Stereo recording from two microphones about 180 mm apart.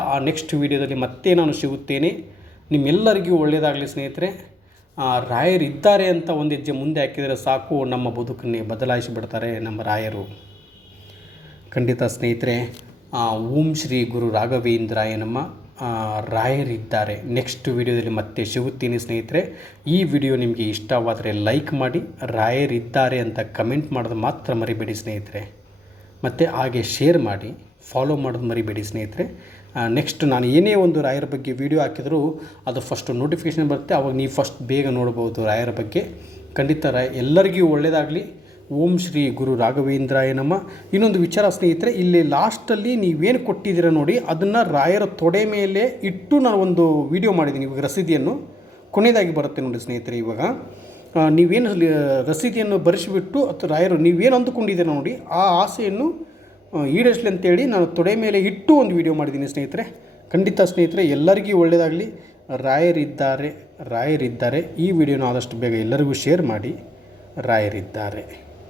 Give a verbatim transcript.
ಆ ನೆಕ್ಸ್ಟ್ ವಿಡಿಯೋದಲ್ಲಿ ಮತ್ತೆ ನಾನು ಸಿಗುತ್ತೇನೆ. ನಿಮ್ಮೆಲ್ಲರಿಗೂ ಒಳ್ಳೆಯದಾಗಲಿ ಸ್ನೇಹಿತರೆ. ರಾಯರು ಇದ್ದಾರೆ ಅಂತ ಒಂದು ಹೆಜ್ಜೆ ಮುಂದೆ ಹಾಕಿದರೆ ಸಾಕು, ನಮ್ಮ ಬದುಕನ್ನೇ ಬದಲಾಯಿಸಿಬಿಡ್ತಾರೆ ನಮ್ಮ ರಾಯರು. ಖಂಡಿತ ಸ್ನೇಹಿತರೆ. ಓಂ ಶ್ರೀ ಗುರು ರಾಘವೇಂದ್ರಾಯ ನಮ್ಮ ರಾಯರಿದ್ದಾರೆ. ನೆಕ್ಸ್ಟ್ ವಿಡಿಯೋದಲ್ಲಿ ಮತ್ತೆ ಸಿಗುತ್ತೀನಿ ಸ್ನೇಹಿತರೆ. ಈ ವಿಡಿಯೋ ನಿಮಗೆ ಇಷ್ಟವಾದರೆ ಲೈಕ್ ಮಾಡಿ, ರಾಯರಿದ್ದಾರೆ ಅಂತ ಕಮೆಂಟ್ ಮಾಡೋದು ಮಾತ್ರ ಮರಿಬೇಡಿ ಸ್ನೇಹಿತರೆ. ಮತ್ತು ಹಾಗೆ ಶೇರ್ ಮಾಡಿ, ಫಾಲೋ ಮಾಡೋದು ಮರಿಬೇಡಿ ಸ್ನೇಹಿತರೆ. ನೆಕ್ಸ್ಟ್ ನಾನು ಏನೇ ಒಂದು ರಾಯರ ಬಗ್ಗೆ ವಿಡಿಯೋ ಹಾಕಿದರೂ ಅದು ಫಸ್ಟು ನೋಟಿಫಿಕೇಷನ್ ಬರುತ್ತೆ, ಆವಾಗ ನೀವು ಫಸ್ಟ್ ಬೇಗ ನೋಡ್ಬೋದು ರಾಯರ ಬಗ್ಗೆ. ಖಂಡಿತ ರಾಯ ಎಲ್ಲರಿಗೂ ಒಳ್ಳೆಯದಾಗಲಿ. ಓಂ ಶ್ರೀ ಗುರು ರಾಘವೇಂದ್ರಾಯ ನಮ್ಮ. ಇನ್ನೊಂದು ವಿಚಾರ ಸ್ನೇಹಿತರೆ, ಇಲ್ಲಿ ಲಾಸ್ಟಲ್ಲಿ ನೀವೇನು ಕೊಟ್ಟಿದ್ದೀರ ನೋಡಿ, ಅದನ್ನು ರಾಯರ ತೊಡೆ ಮೇಲೆ ಇಟ್ಟು ನಾನು ಒಂದು ವಿಡಿಯೋ ಮಾಡಿದ್ದೀನಿ. ಇವಾಗ ರಸೀದಿಯನ್ನು ಕೊನೆಯದಾಗಿ ಬರುತ್ತೆ ನೋಡಿ ಸ್ನೇಹಿತರೆ. ಇವಾಗ ನೀವೇನು ರಸೀದಿಯನ್ನು ಬರೆಸಿಬಿಟ್ಟು ಅಥವಾ ರಾಯರು ನೀವೇನು ಅಂದುಕೊಂಡಿದ್ದೀರ ನೋಡಿ, ಆ ಆಸೆಯನ್ನು ಈಡೇರಿಸಲಿ ಅಂತೇಳಿ ನಾನು ತೊಡೆ ಮೇಲೆ ಇಟ್ಟು ಒಂದು ವಿಡಿಯೋ ಮಾಡಿದ್ದೀನಿ ಸ್ನೇಹಿತರೆ. ಖಂಡಿತ ಸ್ನೇಹಿತರೆ ಎಲ್ಲರಿಗೂ ಒಳ್ಳೆಯದಾಗಲಿ. ರಾಯರಿದ್ದಾರೆ, ರಾಯರಿದ್ದಾರೆ. ಈ ವಿಡಿಯೋನ ಆದಷ್ಟು ಬೇಗ ಎಲ್ಲರಿಗೂ ಶೇರ್ ಮಾಡಿ. ರಾಯರಿದ್ದಾರೆ.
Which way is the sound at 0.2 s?
15° right (ahead or behind).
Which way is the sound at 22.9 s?
10° right (ahead or behind).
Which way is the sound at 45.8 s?
20° right (ahead or behind).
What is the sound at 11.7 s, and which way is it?
Speech, 15° right (ahead or behind).